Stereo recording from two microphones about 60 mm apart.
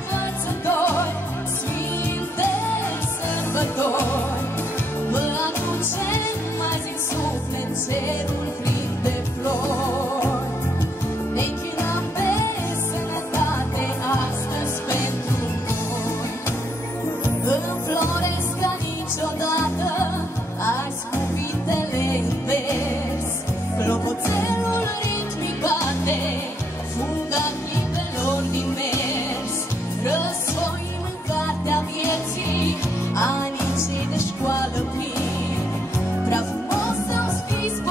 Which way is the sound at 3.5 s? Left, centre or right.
Left.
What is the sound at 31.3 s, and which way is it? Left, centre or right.
Music, left.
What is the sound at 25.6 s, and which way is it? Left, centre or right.
Music, left.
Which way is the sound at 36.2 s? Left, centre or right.
Left.